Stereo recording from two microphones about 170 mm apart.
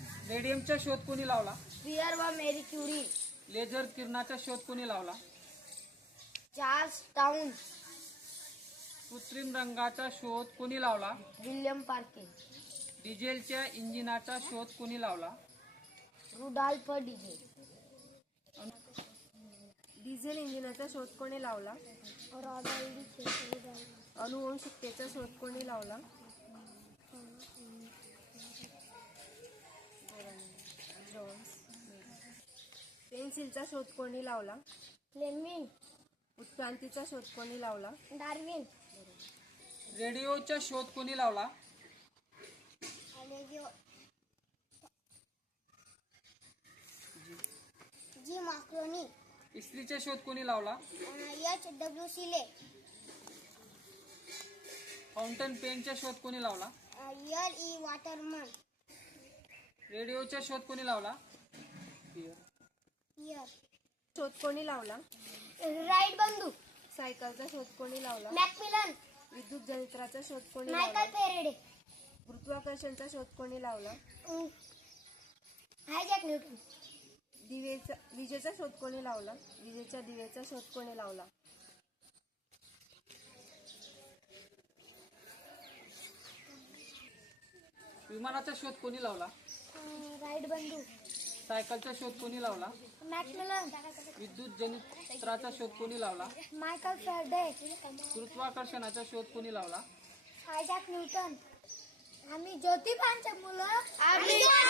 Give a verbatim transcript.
रेडियमचा शोध कोणी लावला? पियर व मेरी क्युरी. लेझर किरणाचा शोध कोणी लावला? Charles town. कृत्रिम रंगाचा शोध कोणी लावला? विल्यम पार्के. डिझेलच्या इंजिनाचा शोध कोणी लावला? Rudolph diesel. डिझेल इंजिनाचा शोध कोणी लावला? अनुवंशिकतेचा शोध कोणी लावला? पेन्सिलचा शोध कोणी लावला? फ्लेमिंग. उत्क्रांतीचा शोध कोणी लावला? डार्विन. रेडिओचा शोध कोणी लावला? जी मार्कोनी. इस्त्रीचा शोध कोणी लावला? एच डब्ल्यू सिले. फाउंटन पेनचा शोध कोणी लावला? L E Waterman. रेडिओचा शोध कोणी लावला? पियर. पियर. शोध कोणी लावला? राईट बंधू. सायकलचा शोध कोणी लावला? मॅकमिलन. विद्युत जंत्राचा शोध कोणी लावला? Michael Faraday. गुरुत्वाकर्षणाचा शोध कोणी लावला? Isaac Newton. दिवेचा विजेचा शोध कोणी लावला? विजेच्या दिवेचा शोध कोणी लावला? विमानाचा शोध कोणी लावला? राईट बंधू. सायकलचा शोध कोणी लावला? मॅकमिलन. विद्युत जनित्राचा शोध कोणी लावला? Michael Faraday. गुरुत्वाकर्षणाचा शोध कोणी लावला? Isaac Newton. आम्ही ज्योतिबांचे मुलं.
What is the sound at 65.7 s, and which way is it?
A child's voice, 10° right (ahead or behind).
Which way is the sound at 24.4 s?
15° left (ahead or behind).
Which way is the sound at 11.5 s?
15° left (ahead or behind).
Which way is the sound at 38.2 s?
5° right (ahead or behind).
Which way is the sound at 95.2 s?
10° right (ahead or behind).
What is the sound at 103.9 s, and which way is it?
A child's voice, 40° left (ahead or behind).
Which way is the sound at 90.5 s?
10° left (ahead or behind).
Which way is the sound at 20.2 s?
10° left (ahead or behind).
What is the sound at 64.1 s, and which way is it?
Speech, 15° left (ahead or behind).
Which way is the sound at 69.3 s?
15° left (ahead or behind).